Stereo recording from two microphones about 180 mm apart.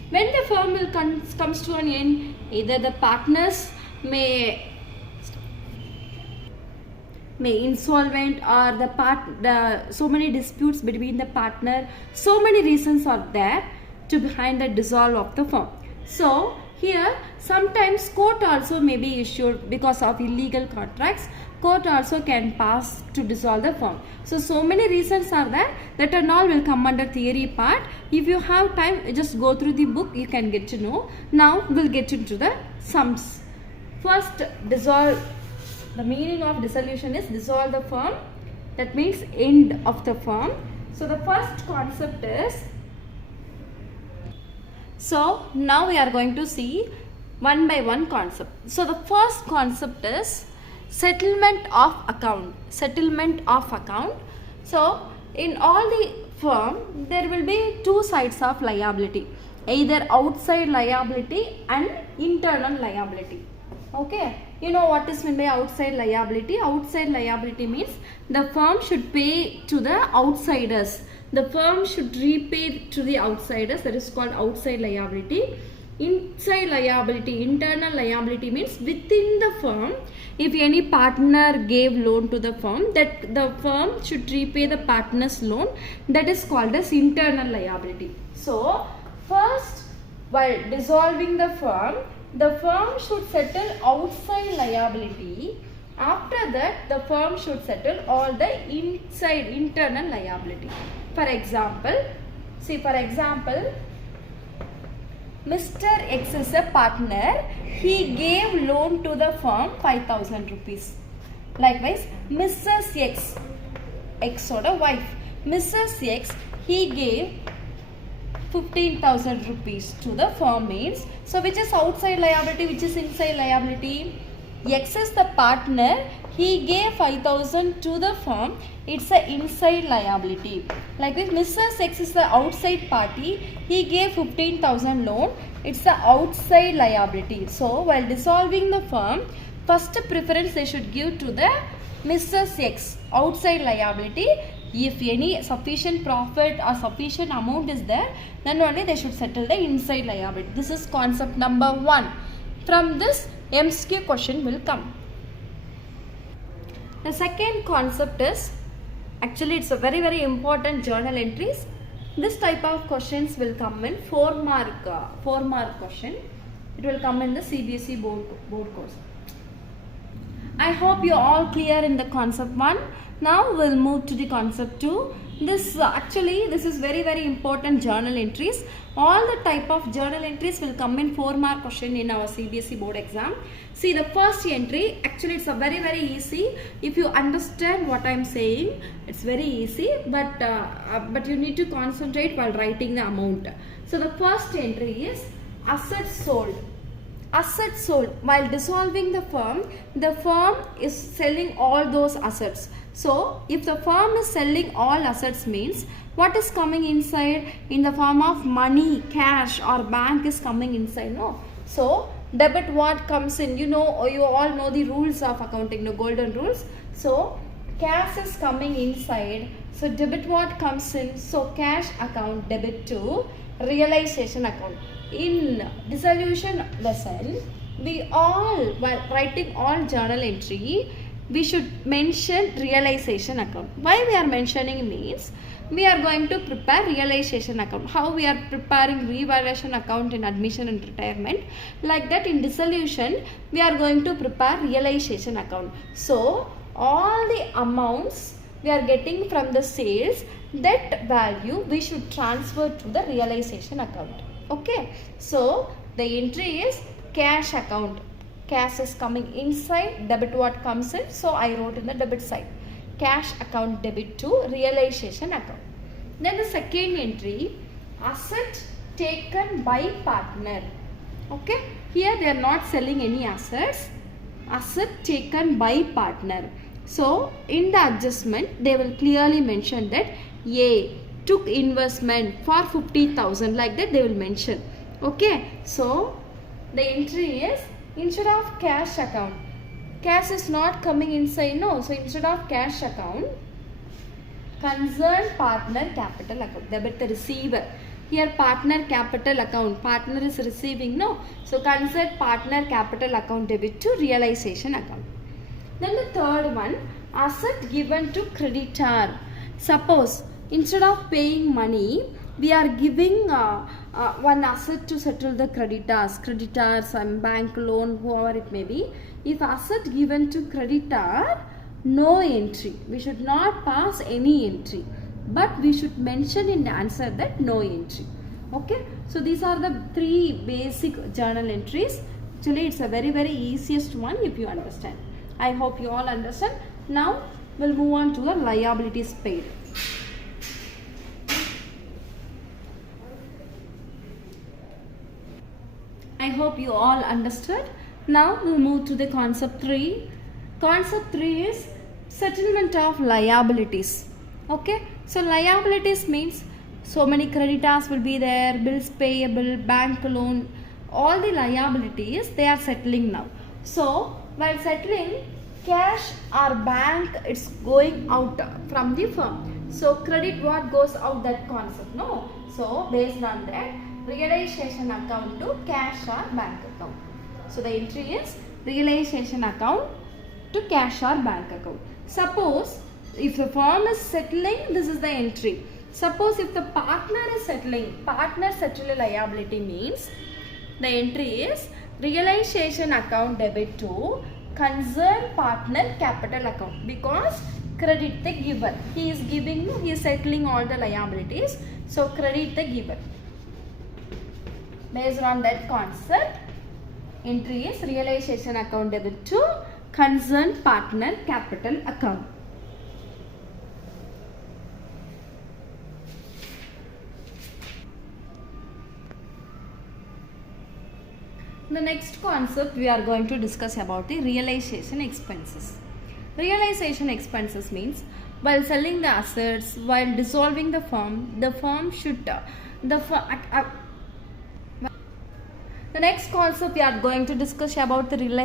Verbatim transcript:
When the firm will con- comes to an end, either the partners may may insolvent or the part the so many disputes between the partner, so many reasons are there to behind the dissolve of the firm. So here sometimes court also may be issued because of illegal contracts. Court also can pass to dissolve the firm. So so many reasons are there. That and all will come under theory part. If you have time, just go through the book, you can get to know. Now we'll get into the sums. First, dissolve. The meaning of dissolution is dissolve the firm. That means end of the firm. So the first concept is, so now we are going to see one by one concept. So the first concept is settlement of account. Settlement of account. So in all the firm, there will be two sides of liability. Either outside liability and internal liability. Okay. You know what is meant by outside liability? Outside liability means the firm should pay to the outsiders. The firm should repay to the outsiders. That is called outside liability. Inside liability, internal liability means within the firm, if any partner gave loan to the firm, that the firm should repay the partner's loan. That is called as internal liability. So first, while dissolving the firm, the firm should settle outside liability. After that, the firm should settle all the inside internal liability. For example, see for example, Mister X is a partner. He gave loan to the firm five thousand rupees. Likewise, Missus X, X or the wife, Missus X, he gave fifteen thousand rupees to the firm means. So which is outside liability, which is inside liability? X is the partner. He gave five thousand to the firm. It's an inside liability. Likewise, Missus X is the outside party. He gave fifteen thousand loan. It's the outside liability. So while dissolving the firm, first preference they should give to the Missus X, outside liability. If any sufficient profit or sufficient amount is there, then only they should settle the inside liability. This is concept number one. From this, M C Q question will come. The second concept is, actually it's a very very important journal entries. This type of questions will come in four mark, uh, four mark question. It will come in the C B S E board, board course. I hope you are all clear in the concept one. Now we'll move to the concept two. This uh, actually this is very very important journal entries. All the type of journal entries will come in four mark question in our C B S E board exam. See the first entry, actually it's a very very easy. If you understand what I am saying, it's very easy, but uh, uh, but you need to concentrate while writing the amount. So the first entry is assets sold. Assets sold. While dissolving the firm, the firm is selling all those assets. So if the firm is selling all assets means, what is coming inside? In the form of money, cash or bank is coming inside, no? So debit what comes in, you know, you all know the rules of accounting, the golden rules. So cash is coming inside. So debit what comes in? So cash account debit to realization account. In dissolution lesson, we all, while writing all journal entry, we should mention realization account. Why we are mentioning means, We are going to prepare realization account. How we are preparing revaluation account in admission and retirement. Like that in dissolution, we are going to prepare realization account. So, all the amounts we are getting from the sales, that value we should transfer to the realization account. Okay. So, the entry is cash account. Cash is coming inside, debit what comes in. So, I wrote in the debit side. Cash account debit to realization account. Then the second entry, asset taken by partner. Okay. Here they are not selling any assets. Asset taken by partner. So, in the adjustment, they will clearly mention that A took investment for fifty thousand. Like that they will mention. Okay. So, the entry is instead of cash account. Cash is not coming inside, no. So, instead of cash account, concerned partner capital account. Debit the receiver. Here partner capital account. Partner is receiving, no. So, concerned partner capital account debit to realization account. Then the third one, asset given to creditor. Suppose, instead of paying money, we are giving uh, uh, one asset to settle the creditors. Creditors, some bank loan, whoever it may be. If asset given to creditor, no entry. We should not pass any entry. But we should mention in the answer that no entry. Okay. So, these are the three basic journal entries. Actually, it's a very, very easiest one if you understand. I hope you all understand. Now, we'll move on to the liabilities paid. I hope you all understood. Now, we'll move to the concept three. Concept three is settlement of liabilities. Okay. So, liabilities means so many creditors will be there, bills payable, bank loan, all the liabilities they are settling now. So, while settling, cash or bank it's going out from the firm. So, credit what goes out, that concept, no. So, based on that, realization account to cash or bank account. So, the entry is realization account to cash or bank account. Suppose, if the firm is settling, this is the entry. Suppose if the partner is settling, partner settle liability means the entry is realization account debit to concerned partner capital account, because credit the giver. He is giving, he is settling all the liabilities. So, credit the giver. Based on that concept, entry is realization account debit to concerned partner capital account. The next concept we are going to discuss about the realization expenses. Realization expenses means while selling the assets, while dissolving the firm, the firm should uh, the firm, uh, uh, the next concept we are going to discuss about the realization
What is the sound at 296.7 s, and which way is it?
A woman's voice, 60° left (ahead or behind).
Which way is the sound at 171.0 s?
55° left (ahead or behind).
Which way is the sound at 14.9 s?
60° left (ahead or behind).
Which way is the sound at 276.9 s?
55° left (ahead or behind).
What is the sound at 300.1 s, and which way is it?
A woman's voice, 65° left (ahead or behind).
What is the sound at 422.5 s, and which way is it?
A woman's voice, 50° left (ahead or behind).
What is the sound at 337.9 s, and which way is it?
A woman's voice, 35° left (ahead or behind).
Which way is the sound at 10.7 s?
75° left (ahead or behind).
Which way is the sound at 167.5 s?
60° left (ahead or behind).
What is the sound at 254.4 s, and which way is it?
Babbling, 40° left (ahead or behind).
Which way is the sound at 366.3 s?
45° left (ahead or behind).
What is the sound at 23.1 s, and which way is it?
A woman's voice, 80° left.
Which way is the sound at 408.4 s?
65° left (ahead or behind).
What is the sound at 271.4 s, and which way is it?
A woman's voice, 65° left (ahead or behind).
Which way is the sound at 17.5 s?
90° left.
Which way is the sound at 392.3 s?
85° left.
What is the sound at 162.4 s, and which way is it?
A woman's voice, 45° left (ahead or behind).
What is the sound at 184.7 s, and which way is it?
A woman's voice, 65° left (ahead or behind).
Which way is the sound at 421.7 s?
85° left.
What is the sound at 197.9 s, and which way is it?
A woman's voice, 50° left (ahead or behind).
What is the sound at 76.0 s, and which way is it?
A woman's voice, 80° left.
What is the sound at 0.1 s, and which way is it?
A woman's voice, 60° left (ahead or behind).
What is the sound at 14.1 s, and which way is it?
A woman's voice, 90° left.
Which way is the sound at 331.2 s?
40° left (ahead or behind).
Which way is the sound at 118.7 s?
45° left (ahead or behind).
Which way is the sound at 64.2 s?
35° left (ahead or behind).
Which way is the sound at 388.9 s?
60° left (ahead or behind).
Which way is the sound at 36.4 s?
65° left (ahead or behind).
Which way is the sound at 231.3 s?
45° left (ahead or behind).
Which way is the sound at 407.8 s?
50° left (ahead or behind).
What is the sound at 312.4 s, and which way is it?
A woman's voice, 75° left (ahead or behind).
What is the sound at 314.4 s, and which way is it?
A woman's voice, 60° left (ahead or behind).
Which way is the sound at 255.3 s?
45° left (ahead or behind).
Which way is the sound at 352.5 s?
55° left (ahead or behind).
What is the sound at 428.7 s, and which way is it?
A woman's voice, 60° left (ahead or behind).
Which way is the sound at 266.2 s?
60° left (ahead or behind).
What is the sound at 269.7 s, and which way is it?
A woman's voice, 35° left (ahead or behind).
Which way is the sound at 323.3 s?
50° left (ahead or behind).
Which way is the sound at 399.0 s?
70° left (ahead or behind).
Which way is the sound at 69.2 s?
65° left (ahead or behind).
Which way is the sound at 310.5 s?
60° left (ahead or behind).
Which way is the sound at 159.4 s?
35° left (ahead or behind).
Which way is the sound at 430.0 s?
65° left (ahead or behind).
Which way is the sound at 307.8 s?
65° left (ahead or behind).